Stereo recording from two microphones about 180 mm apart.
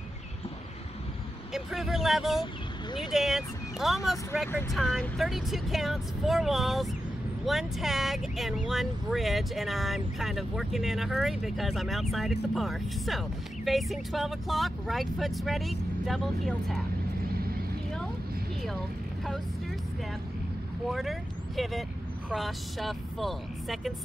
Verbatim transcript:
Improver level, new dance, almost record time, thirty-two counts, four walls, one tag, and one bridge. And I'm kind of working in a hurry because I'm outside at the park. So, facing twelve o'clock, right foot's ready, double heel tap. Heel, heel, coaster, step, quarter, pivot, cross shuffle. Second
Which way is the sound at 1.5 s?
Centre (ahead or behind).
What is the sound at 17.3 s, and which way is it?
Vehicle, 55° right (ahead or behind).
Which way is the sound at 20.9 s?
Centre (ahead or behind).